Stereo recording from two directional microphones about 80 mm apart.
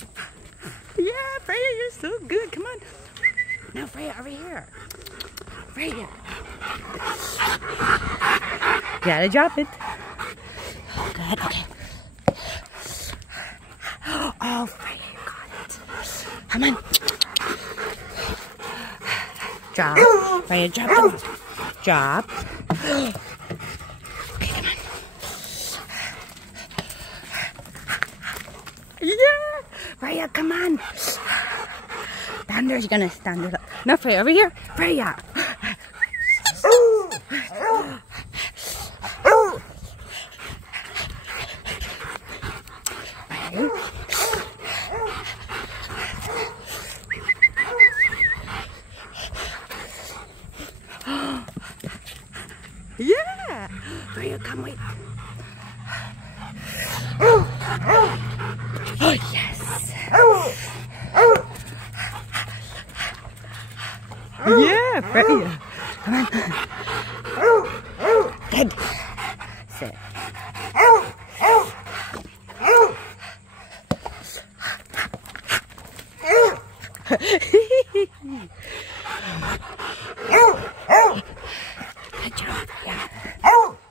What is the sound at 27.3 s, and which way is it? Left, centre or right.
Dog, left.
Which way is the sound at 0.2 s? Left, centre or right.
Left.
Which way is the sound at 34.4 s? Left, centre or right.
Left.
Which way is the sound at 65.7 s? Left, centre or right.
Left.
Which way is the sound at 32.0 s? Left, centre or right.
Left.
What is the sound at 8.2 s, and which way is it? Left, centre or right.
Dog, centre.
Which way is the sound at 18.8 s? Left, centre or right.
Centre.